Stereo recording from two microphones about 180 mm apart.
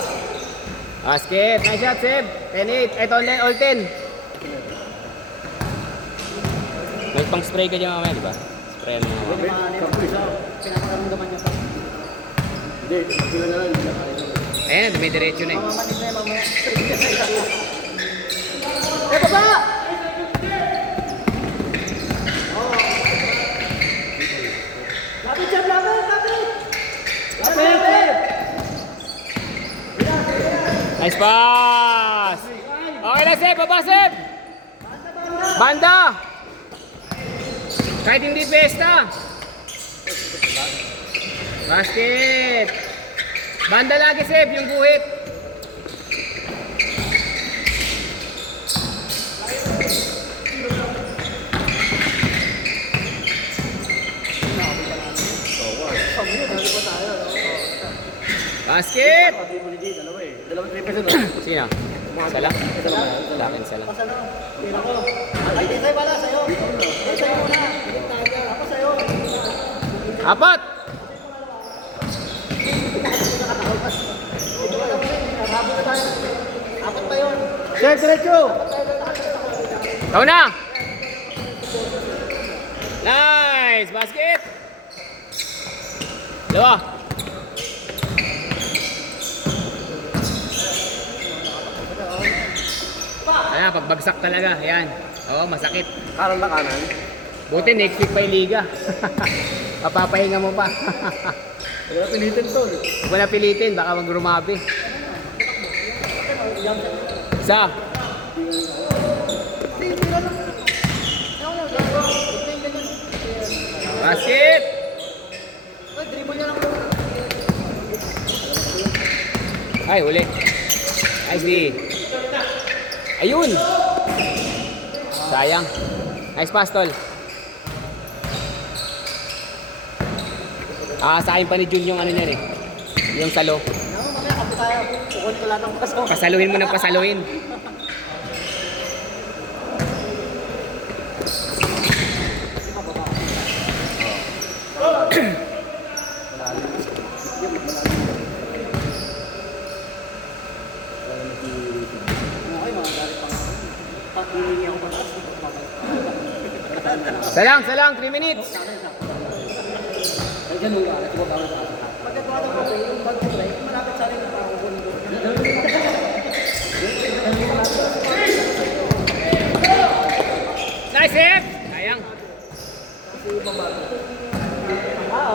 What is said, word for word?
Ah, skip. Nice shot, Seb. ten eight. Ito, all ten. May pang spray ka dyan mamaya, di ba? Spray mo nga. Pwede mga pinakaramdaman niya pa. Hindi, pagkila na lang. Ayan, may diretso na eh. Mamamanit na yung mamaya. Eh, baba! Lapit siya, lapit! Lapit! Lapit! Nice pass! Okay na, Seb! Baba, Seb! Banda! Kahit hindi pesta! Basket! Banda lagi, Seb, yung guhit! Basket! Dalawang triple sa doon. Sino? Sala? Sala akin, sala. Pasalo. Pira ko. Ay, di sa'yo pala, sa'yo. Ay, sa'yo muna. Tapos sa'yo. Apat! Habol na tayo. Apat pa yun. Sir, diretso! Ikaw na! Nice! Basket! Dalawa! Ayan, pagbagsak talaga. Ayan. Oo, masakit. Kanan na kanan. Buti next week pa yung liga. Papapahinga mo pa. Huwag na pilitin to. Huwag na pilitin. Baka magrumabi. Isa. Basket! Ay, huli. Nice D. Ayun! Sayang. Nice pass, tol. Ah, sa akin pa ni Jun yung ano niyan eh. Yung salo. Pasaluhin mo ng pasaluhin. Salang, salang, three minutes. Nice hit. Sayang.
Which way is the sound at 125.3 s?
25° left (ahead or behind).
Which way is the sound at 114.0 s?
65° right (ahead or behind).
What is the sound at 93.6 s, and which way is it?
Speech, 70° right (ahead or behind).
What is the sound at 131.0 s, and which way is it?
Speech, 30° left (ahead or behind).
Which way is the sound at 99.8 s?
20° left (ahead or behind).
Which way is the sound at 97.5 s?
50° right (ahead or behind).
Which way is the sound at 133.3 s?
30° left (ahead or behind).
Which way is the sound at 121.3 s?
35° left (ahead or behind).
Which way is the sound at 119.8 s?
35° left (ahead or behind).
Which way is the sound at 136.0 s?
60° right (ahead or behind).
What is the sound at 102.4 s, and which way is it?
Speech, 55° left (ahead or behind).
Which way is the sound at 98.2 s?
30° right (ahead or behind).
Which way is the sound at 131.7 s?
30° left (ahead or behind).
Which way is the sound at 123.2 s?
30° left (ahead or behind).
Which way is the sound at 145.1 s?
65° right (ahead or behind).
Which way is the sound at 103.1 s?
20° left (ahead or behind).